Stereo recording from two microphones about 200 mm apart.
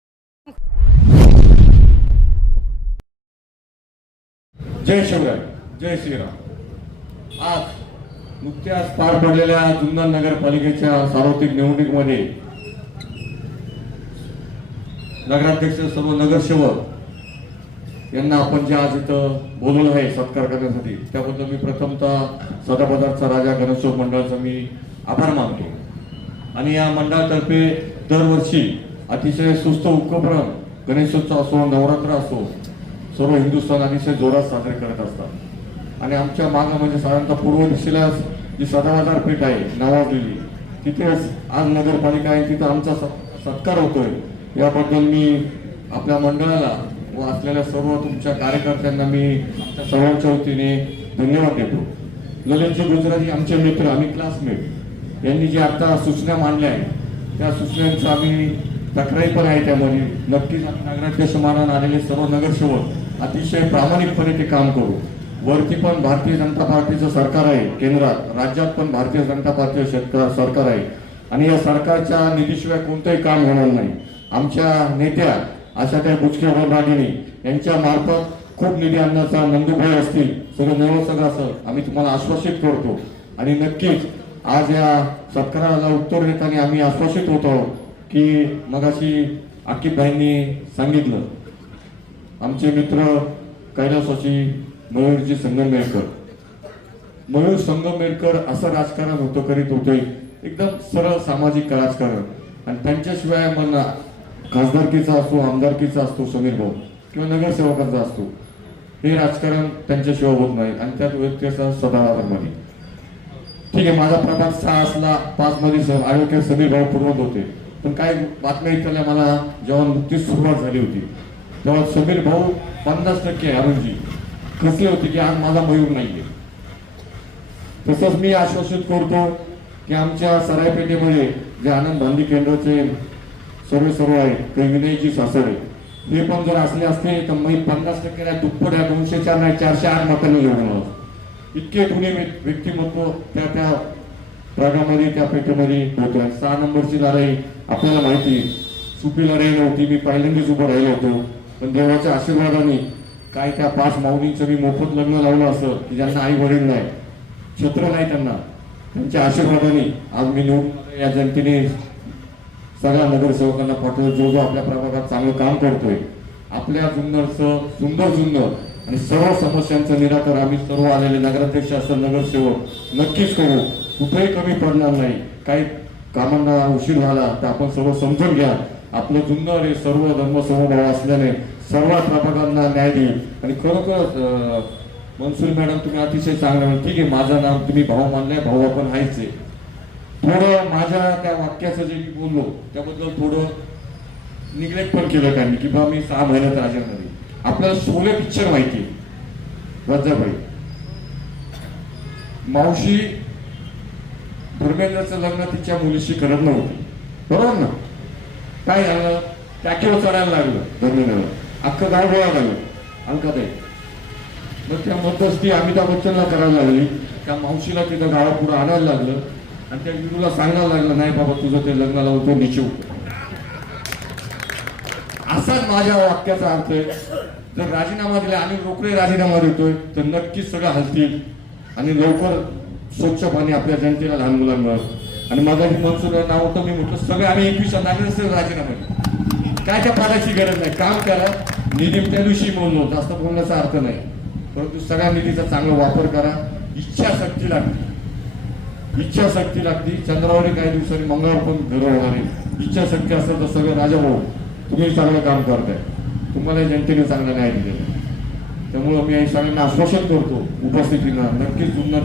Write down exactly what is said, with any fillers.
जय शिवराय, जय श्रीराम। आज नुकत्याच पार पडलेल्या जुन्नर नगरपालिकेच्या सार्वत्रिक निवडणुकीमध्ये नगराध्यक्ष सर्व नगरसेवक यांना आपण जे आज इथं बोलवलं आहे सत्कार करण्यासाठी, त्याबद्दल मी प्रथमतः सदापदार्थ राजा गणेशोत्सव मंडळाचा मी आभार मानतो। आणि या मंडळातर्फे दरवर्षी अतिशय सुस्त उपक्रम गणेशोत्सव असो, नवरात्र असो, सर्व हिंदुस्थान अतिशय जोरात साजरे करत असतात। आणि आमच्या मागं म्हणजे साधारणतः पूर्व दिशेला जी सदाबाजार पेठ आहे नावाजलेली, तिथेच आज नगरपालिका आहे, तिथं आमचा सत्कार होतोय। याबद्दल मी आपल्या मंडळाला व असलेल्या सर्व तुमच्या कार्यकर्त्यांना मी सर्वांच्या वतीने धन्यवाद देतो। ललितजी गुजराती आमचे मित्र, आम्ही क्लासमेट, यांनी जे आता सूचना मांडल्या आहेत त्या सूचनांचं आम्ही तक्रारी पण आहे त्यामध्ये नक्कीच नगराध्यक्ष मानून आलेले सर्व नगरसेवक अतिशय प्रामाणिकपणे ते काम करू। वरती पण भारतीय जनता पार्टीचं सरकार आहे केंद्रात, राज्यात पण भारतीय जनता पार्टीचं सरकार आहे आणि या सरकारच्या निधीशिवाय कोणतंही काम होणार नाही। आमच्या नेत्या आशाताई बुचके रागिणी यांच्या मार्फत खूप निधी आणण्याचा नंदुभाई असतील, सगळं नवसगळं असं आम्ही तुम्हाला आश्वासित करतो। आणि नक्कीच आज या सत्काराला उत्तर देताना आम्ही आश्वासित होतो की मगाशी आकिबभाईंनी सांगितलं, आमचे मित्र कैलासवासी मयूरजी संगमेरकर, मयूर संगमेरकर असं राजकारण होतं करीत होते, एकदम सरळ सामाजिक राजकारण। आणि त्यांच्याशिवाय मन खासदारकीचा असतो, आमदारकीचा असतो, समीर भाऊ किंवा नगरसेवकांचा असतो, हे राजकारण त्यांच्याशिवाय होत नाही। आणि त्यात व्यक्तीचा सदावारमध्ये ठीक आहे, माझा प्रभाग सहा असला, पाच मध्ये सर ॲडव्होकेट समीर भाऊ पूर्ण होते, पण काही बातम्या इथल्या मला जेव्हा नुकतीच सुरुवात झाली होती तेव्हा समीर भाऊ पन्नास टक्के अरुणजी खचले होते की आज माझा मयूर नाहीये। तसंच मी आश्वासित करतो की आमच्या सरायपेठेमध्ये जे आनंद गांधी केंद्राचे सर्व सर्व आहेत ते विनयजी सासरे, हे पण जर असले असते तर मी पन्नास टक्के नाही, दुप्पट आहे, दोनशे चार नाही चारशे आठ मतांनी निवडून इतके गुन्हे व्यक्तिमत्व त्या त्या भागामध्ये त्या पेठेमध्ये होतं। सहा नंबरची लढाई आपल्याला माहिती, सोपी लढाई नव्हती, मी पहिल्यांदाच उभं राहिलो होतो, पण देवाच्या आशीर्वादाने काय त्या पाच माऊलींचं मी मोफत लग्न लावलं असं की ज्यांना आई वडील नाही, छत्र नाही त्यांना, त्यांच्या आशीर्वादाने आज मी निवडून या जनतेने सगळ्या नगरसेवकांना पाठवलं जो जो आपल्या प्रभागात चांगलं काम करतोय। आपल्या जुन्नरचं सुंदर जुन्नर आणि सर्व समस्यांचं निराकरण आम्ही सर्व आलेले नगराध्यक्ष असं नगरसेवक नक्कीच करू, कुठेही कमी पडणार नाही। काही कामांना उशीर झाला तर आपण सर्व समजून घ्या, आपलं जुन्नर हे सर्व धर्म समभाव असल्याने सर्व प्रभागांना न्याय देईल। आणि खरोखर मनसूर मॅडम तुम्ही अतिशय चांगलं, ठीक आहे माझं नाव तुम्ही भाऊ मानलाय, भाऊ आपण आहेच आहे, थोडं माझ्या त्या वाक्याचं जे मी बोललो त्याबद्दल थोडं निग्लेक्ट पण केलं त्यांनी की बा मी सहा महिन्यात राजीनामा। आपल्याला सोले पिक्चर माहिती रजाबाई मावशी धर्मेंद्रचं लग्न तिच्या मुलीशी करत नव्हती, बरोबर ना? काय झालं, टाकीवर चढायला लागलं धर्मेंद्रला, अख्खं गाव गोळा झालं अंकाताई, मग त्या मध्यस्थी अमिताभ बच्चनला करायला लागली, त्या मावशीला तिथं गावापुढं आणायला लागलं आणि त्या विरूला सांगायला लागलं नाही बाबा तुझं ते लग्नाला होतो निश्चित। असाच माझ्या वाक्याचा अर्थ आहे, जर राजीनामा दिला आणि रोकडे राजीनामा देतोय तर नक्कीच सगळं हलतील आणि लवकर स्वच्छ पाणी आपल्या जनतेला लहान मुलांवर। आणि माझा मनसूर नाव होतं, मी म्हटलं सगळे आम्ही एकवीस नगरसेवक राजीनामा, काय त्या पाण्याची गरज नाही, काम करा, निधी त्या दिवशी बोललो, जास्त बोलण्याचा अर्थ नाही, परंतु सगळ्या निधीचा चांगला वापर करा। इच्छाशक्ती लागते, इच्छाशक्ती लागते। चंद्रावरी काही दिवसांनी मंगळवार पण घर होणार आहे, इच्छाशक्ती असेल तर सगळं राजा भाऊ तुम्ही चांगलं काम करताय, तुम्हाला जनतेने चांगला न्याय दिलेला, त्यामुळं मी सगळ्यांना आश्वासन करतो उपस्थितींना नक्कीच जुन्नर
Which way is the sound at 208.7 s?
45° right (ahead or behind).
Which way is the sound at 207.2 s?
50° right (ahead or behind).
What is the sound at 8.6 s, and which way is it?
A man's voice, 45° right (ahead or behind).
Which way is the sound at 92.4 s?
50° right (ahead or behind).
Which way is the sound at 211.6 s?
50° right (ahead or behind).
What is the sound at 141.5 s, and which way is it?
A man's voice, 50° right (ahead or behind).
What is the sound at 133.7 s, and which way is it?
A man's voice, 50° right (ahead or behind).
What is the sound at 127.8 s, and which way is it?
A man's voice, 50° right (ahead or behind).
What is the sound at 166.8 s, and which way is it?
A man's voice, 50° right (ahead or behind).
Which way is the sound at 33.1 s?
50° right (ahead or behind).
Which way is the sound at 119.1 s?
50° right (ahead or behind).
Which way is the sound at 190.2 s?
50° right (ahead or behind).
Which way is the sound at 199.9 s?
50° right (ahead or behind).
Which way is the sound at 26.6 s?
45° right (ahead or behind).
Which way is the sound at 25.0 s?
45° right (ahead or behind).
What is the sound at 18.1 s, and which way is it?
A man's voice, 50° right (ahead or behind).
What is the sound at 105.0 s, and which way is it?
A man's voice, 45° right (ahead or behind).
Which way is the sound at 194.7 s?
50° right (ahead or behind).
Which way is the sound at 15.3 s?
50° right (ahead or behind).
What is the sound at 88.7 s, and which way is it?
A man's voice, 45° right (ahead or behind).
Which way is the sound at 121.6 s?
45° right (ahead or behind).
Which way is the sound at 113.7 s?
45° right (ahead or behind).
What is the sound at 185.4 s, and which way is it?
A man's voice, 45° right (ahead or behind).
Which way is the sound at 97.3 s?
45° right (ahead or behind).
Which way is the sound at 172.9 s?
45° right (ahead or behind).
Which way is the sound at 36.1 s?
50° right (ahead or behind).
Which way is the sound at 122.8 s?
45° right (ahead or behind).